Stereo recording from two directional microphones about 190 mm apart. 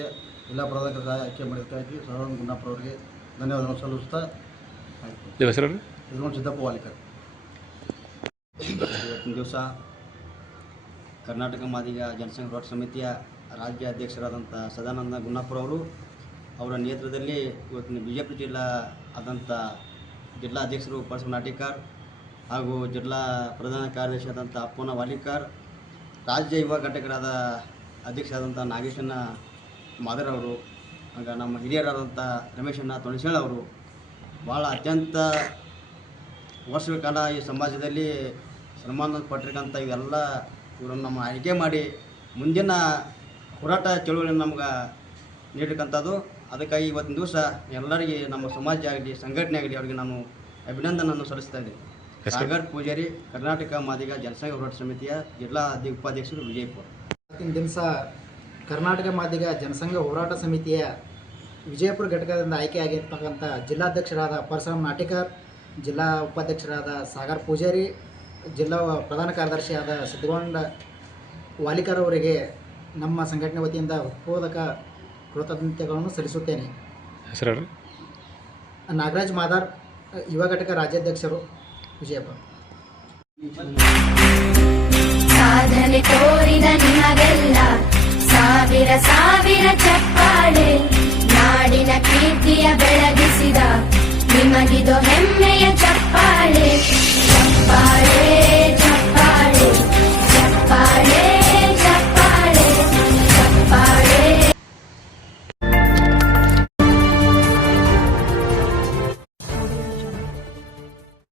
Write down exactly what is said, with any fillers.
ಎಲ್ಲ ಪ್ರಧಾನ ಆಯ್ಕೆ ಮಾಡಿದ್ದಕ್ಕಾಗಿ ಸಾಧಾರಣ ಗುನ್ನಪ್ಪರವರಿಗೆ ಧನ್ಯವಾದಗಳನ್ನು ಸಲ್ಲಿಸ್ತಾ ಹೆಸರು ಯಜಮಾನ್ ಸಿದ್ದಪ್ಪ ವಾಲಿಕರ್. ಇವತ್ತಿನ ದಿವಸ ಕರ್ನಾಟಕ ಮಾದಿಗ ಜನಸಂಘ ಹೋರಾಟ ಸಮಿತಿಯ ರಾಜ್ಯ ಅಧ್ಯಕ್ಷರಾದಂಥ ಸದಾನಂದ ಗುನ್ನಪ್ಪರವರು ಅವರ ನೇತೃತ್ವದಲ್ಲಿ ಇವತ್ತಿನ ಬಿ ಜೆ ಪಿ ಜಿಲ್ಲಾ ಆದಂಥ ಜಿಲ್ಲಾ ಅಧ್ಯಕ್ಷರು ಪರಸು ನಾಟಿಕಾರ್ ಹಾಗೂ ಜಿಲ್ಲಾ ಪ್ರಧಾನ ಕಾರ್ಯದರ್ಶಿ ಆದಂಥ ಅಪ್ಪನ ವಾಲಿಕಾರ್, ರಾಜ್ಯ ಯುವ ಘಟಕರಾದ ಅಧ್ಯಕ್ಷರಾದಂಥ ನಾಗೇಶಣ್ಣ ಮಾದರವರು, ಆಗ ನಮ್ಮ ಹಿರಿಯರಾದಂಥ ರಮೇಶಣ್ಣ ತೊಣಸೇಳ್ ಅವರು ಭಾಳ ಅತ್ಯಂತ ವರ್ಷಗಳ ಕಾಲ ಈ ಸಮಾಜದಲ್ಲಿ ಸನ್ಮಾನ ಪಟ್ಟಿರ್ತಕ್ಕಂಥ ಇವೆಲ್ಲ ಇವರನ್ನು ನಮ್ಮ ಆಯ್ಕೆ ಮಾಡಿ ಮುಂದಿನ ಹೋರಾಟ ಚಳುವಳಿಯನ್ನು ನಮ್ಗೆ ನೀಡಿರ್ತಕ್ಕಂಥದ್ದು. ಅದಕ್ಕಾಗಿ ಇವತ್ತಿನ ದಿವಸ ಎಲ್ಲರಿಗೆ ನಮ್ಮ ಸಮಾಜ ಆಗಲಿ ಸಂಘಟನೆ ಆಗಲಿ ಅವರಿಗೆ ನಾನು ಅಭಿನಂದನೆಯನ್ನು ಸಲ್ಲಿಸ್ತಾ ಇದ್ದೀನಿ. ಸಾಗರ್ ಪೂಜಾರಿ, ಕರ್ನಾಟಕ ಮಾದಿಗ ಜನಸಂಘ ಹೋರಾಟ ಸಮಿತಿಯ ಜಿಲ್ಲಾ ಉಪಾಧ್ಯಕ್ಷರು, ವಿಜಯಪುರ. ಇವತ್ತಿನ ದಿವಸ ಕರ್ನಾಟಕ ಮಾದಿಗ ಜನಸಂಘ ಹೋರಾಟ ಸಮಿತಿಯ ವಿಜಯಪುರ ಘಟಕದಿಂದ ಆಯ್ಕೆಯಾಗಿರ್ತಕ್ಕಂಥ ಜಿಲ್ಲಾಧ್ಯಕ್ಷರಾದ ಪರಶುರಾಮ್ ನಾಟಿಕರ್, ಜಿಲ್ಲಾ ಉಪಾಧ್ಯಕ್ಷರಾದ ಸಾಗರ್ ಪೂಜಾರಿ, ಜಿಲ್ಲಾ ಪ್ರಧಾನ ಕಾರ್ಯದರ್ಶಿಯಾದ ಸಿದ್ದಗೊಂಡ ವಾಲಿಕರ್ ಅವರಿಗೆ ನಮ್ಮ ಸಂಘಟನೆ ವತಿಯಿಂದ ಹೃತ್ಪೂರ್ವಕ ಕೃತಜ್ಞತೆಗಳನ್ನು ಸಲ್ಲಿಸುತ್ತೇನೆ. ನಾಗರಾಜ್ ಮಾದಾರ್, ಯುವ ಘಟಕ ರಾಜ್ಯಾಧ್ಯಕ್ಷರು, ವಿಜಯಪುರ. ಸಾಧನೆ ತೋರಿದ ನಿಮಗೆಲ್ಲ ಸಾವಿರ ಸಾವಿರ ಚಪ್ಪಾಳೆ, ನಾಡಿನ ಕೀರ್ತಿಯ ಬೆಳಗಿಸಿದ ನಿಮಗಿದು ಹೆಮ್ಮೆಯ ಚಪ್ಪಾಳೆ. ಚಪ್ಪಾಳೆ ಚಪ್ಪಾಳೆ ಚಪ್ಪಾಳೆ ಚಪ್ಪಾಳೆ ಚಪ್ಪಾಳೆ.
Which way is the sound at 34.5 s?
5° left (ahead or behind).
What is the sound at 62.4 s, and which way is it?
A man's voice, 5° left (ahead or behind).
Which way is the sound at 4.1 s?
5° left (ahead or behind).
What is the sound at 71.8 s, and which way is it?
A man's voice, 5° left (ahead or behind).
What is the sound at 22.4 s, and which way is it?
A man's voice, 5° left (ahead or behind).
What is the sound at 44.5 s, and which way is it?
A man's voice, 5° left (ahead or behind).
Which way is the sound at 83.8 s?
Centre (ahead or behind).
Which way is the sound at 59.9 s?
5° left (ahead or behind).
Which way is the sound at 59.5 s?
25° left (ahead or behind).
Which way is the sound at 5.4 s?
5° left (ahead or behind).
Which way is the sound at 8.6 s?
Centre (ahead or behind).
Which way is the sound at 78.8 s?
5° left (ahead or behind).